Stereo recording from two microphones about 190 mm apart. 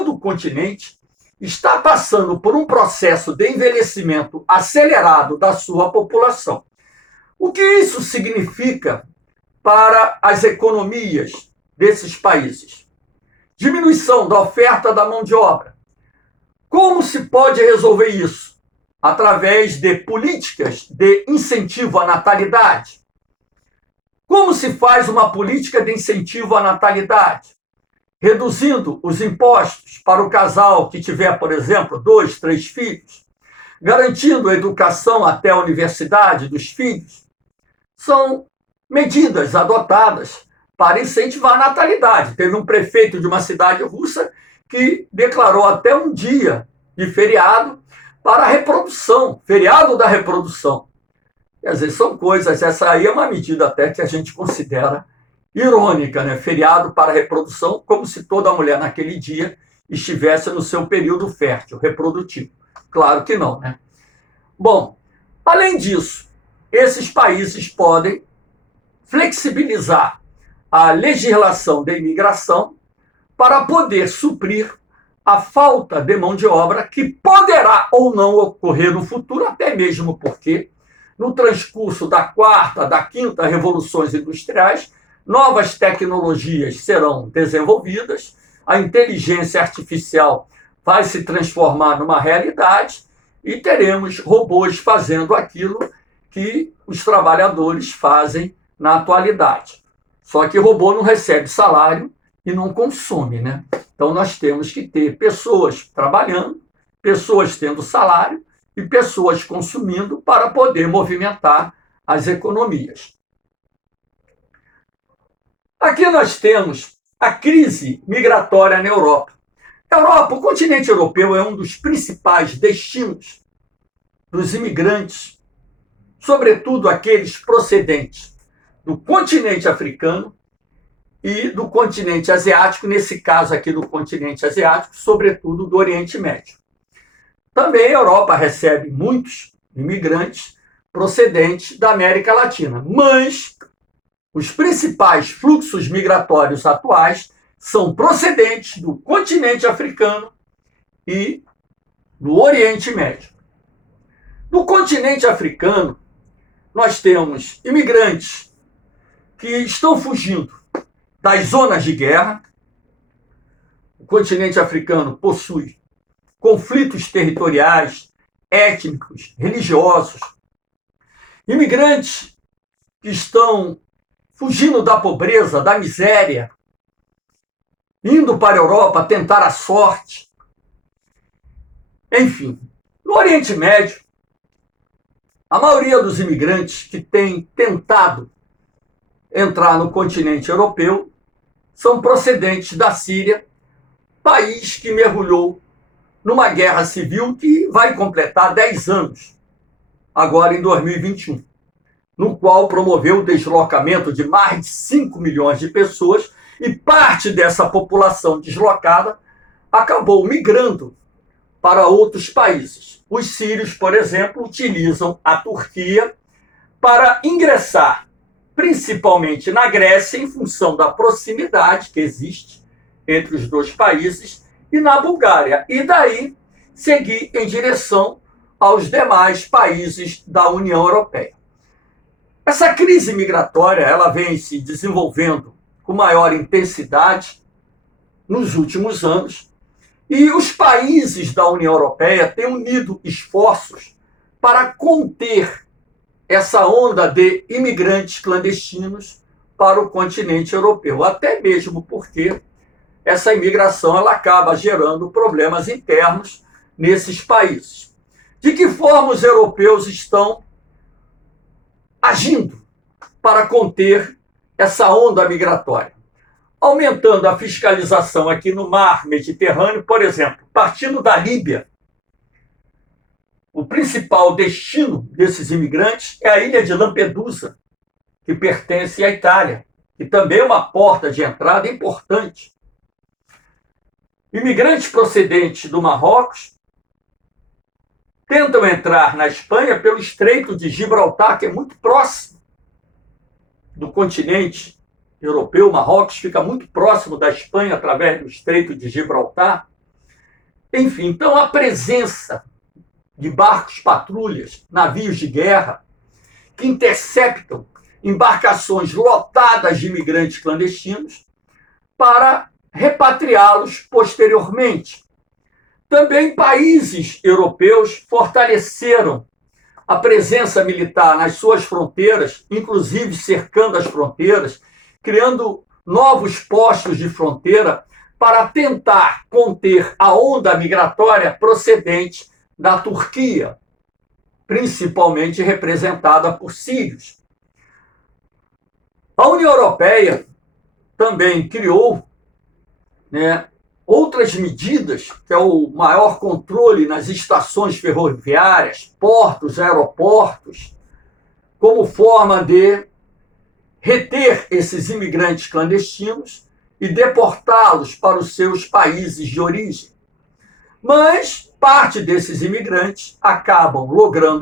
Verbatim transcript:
o continente está passando por um processo de envelhecimento acelerado da sua população. O que isso significa para as economias desses países? Diminuição da oferta da mão de obra. Como se pode resolver isso? Através de políticas de incentivo à natalidade. Como se faz uma política de incentivo à natalidade? Reduzindo os impostos para o casal que tiver, por exemplo, dois, três filhos, garantindo a educação até a universidade dos filhos. São medidas adotadas para incentivar a natalidade. Teve um prefeito de uma cidade russa que declarou até um dia de feriado para a reprodução, feriado da reprodução. Quer dizer, são coisas, essa aí é uma medida até que a gente considera irônica, né? Feriado para a reprodução, como se toda mulher naquele dia estivesse no seu período fértil, reprodutivo. Claro que não, né? Bom, além disso, esses países podem flexibilizar a legislação de imigração para poder suprir a falta de mão de obra que poderá ou não ocorrer no futuro, até mesmo porque, no transcurso da quarta, da quinta revoluções industriais, novas tecnologias serão desenvolvidas, a inteligência artificial vai se transformar numa realidade e teremos robôs fazendo aquilo que os trabalhadores fazem na atualidade. Só que robô não recebe salário e não consome, né? Então nós temos que ter pessoas trabalhando, pessoas tendo salário e pessoas consumindo para poder movimentar as economias. Aqui nós temos a crise migratória na Europa. A Europa, o continente europeu é um dos principais destinos dos imigrantes, sobretudo aqueles procedentes do continente africano e do continente asiático, nesse caso aqui do continente asiático, sobretudo do Oriente Médio. Também a Europa recebe muitos imigrantes procedentes da América Latina, mas os principais fluxos migratórios atuais são procedentes do continente africano e do Oriente Médio. No continente africano, nós temos imigrantes que estão fugindo das zonas de guerra. O continente africano possui conflitos territoriais, étnicos, religiosos. Imigrantes que estão fugindo da pobreza, da miséria, indo para a Europa tentar a sorte. Enfim, no Oriente Médio, A maioria dos imigrantes que tem tentado entrar no continente europeu são procedentes da Síria, país que mergulhou numa guerra civil que vai completar dez anos, agora em dois mil e vinte e um, no qual promoveu o deslocamento de mais de cinco milhões de pessoas e parte dessa população deslocada acabou migrando para outros países. Os sírios, por exemplo, utilizam a Turquia para ingressar, principalmente na Grécia, em função da proximidade que existe entre os dois países, e na Bulgária, e daí seguir em direção aos demais países da União Europeia. Essa crise migratória ela vem se desenvolvendo com maior intensidade nos últimos anos, e os países da União Europeia têm unido esforços para conter essa onda de imigrantes clandestinos para o continente europeu, até mesmo porque essa imigração ela acaba gerando problemas internos nesses países. De que forma os europeus estão agindo para conter essa onda migratória? Aumentando a fiscalização aqui no mar Mediterrâneo, por exemplo, partindo da Líbia. O principal destino desses imigrantes é a ilha de Lampedusa, que pertence à Itália, e também é uma porta de entrada importante. Imigrantes procedentes do Marrocos tentam entrar na Espanha pelo Estreito de Gibraltar, que é muito próximo do continente europeu. O Marrocos fica muito próximo da Espanha através do Estreito de Gibraltar. Enfim, então a presença de barcos patrulhas, navios de guerra, que interceptam embarcações lotadas de imigrantes clandestinos para repatriá-los posteriormente. Também países europeus fortaleceram a presença militar nas suas fronteiras, inclusive cercando as fronteiras, criando novos postos de fronteira para tentar conter a onda migratória procedente da Turquia, principalmente representada por sírios. A União Europeia também criou, né, outras medidas, que é o maior controle nas estações ferroviárias, portos, aeroportos, como forma de reter esses imigrantes clandestinos e deportá-los para os seus países de origem. Mas parte desses imigrantes acabam logrando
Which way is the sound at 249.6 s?
15° right (ahead or behind).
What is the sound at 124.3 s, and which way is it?
Speech, 15° right (ahead or behind).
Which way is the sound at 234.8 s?
15° right (ahead or behind).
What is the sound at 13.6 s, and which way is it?
Speech, 15° right (ahead or behind).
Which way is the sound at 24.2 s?
20° right (ahead or behind).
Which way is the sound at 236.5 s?
20° right (ahead or behind).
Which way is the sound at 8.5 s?
15° right (ahead or behind).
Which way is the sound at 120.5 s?
15° right (ahead or behind).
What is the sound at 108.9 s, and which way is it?
Speech, 15° right (ahead or behind).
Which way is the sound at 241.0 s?
15° right (ahead or behind).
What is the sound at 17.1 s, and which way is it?
Speech, 20° right (ahead or behind).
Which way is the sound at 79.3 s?
15° right (ahead or behind).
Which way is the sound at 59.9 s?
15° right (ahead or behind).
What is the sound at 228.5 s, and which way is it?
Speech, 20° right (ahead or behind).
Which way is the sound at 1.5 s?
20° right (ahead or behind).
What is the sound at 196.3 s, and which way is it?
Speech, 15° right (ahead or behind).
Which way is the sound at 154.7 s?
25° right (ahead or behind).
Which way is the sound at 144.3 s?
15° right (ahead or behind).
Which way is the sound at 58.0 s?
15° right (ahead or behind).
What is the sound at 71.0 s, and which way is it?
Speech, 15° right (ahead or behind).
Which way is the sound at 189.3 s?
20° right (ahead or behind).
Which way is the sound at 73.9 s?
15° right (ahead or behind).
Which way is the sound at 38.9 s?
15° right (ahead or behind).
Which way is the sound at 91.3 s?
15° right (ahead or behind).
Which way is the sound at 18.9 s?
15° right (ahead or behind).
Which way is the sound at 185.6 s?
15° right (ahead or behind).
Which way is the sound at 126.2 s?
15° right (ahead or behind).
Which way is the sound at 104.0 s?
15° right (ahead or behind).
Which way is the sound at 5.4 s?
20° right (ahead or behind).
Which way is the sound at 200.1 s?
15° right (ahead or behind).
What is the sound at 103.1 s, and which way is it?
Speech, 5° right (ahead or behind).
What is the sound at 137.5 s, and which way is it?
Speech, 15° right (ahead or behind).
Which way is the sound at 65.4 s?
20° right (ahead or behind).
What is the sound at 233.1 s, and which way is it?
Speech, 20° right (ahead or behind).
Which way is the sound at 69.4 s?
15° right (ahead or behind).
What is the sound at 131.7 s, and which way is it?
Speech, 20° right (ahead or behind).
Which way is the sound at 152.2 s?
20° right (ahead or behind).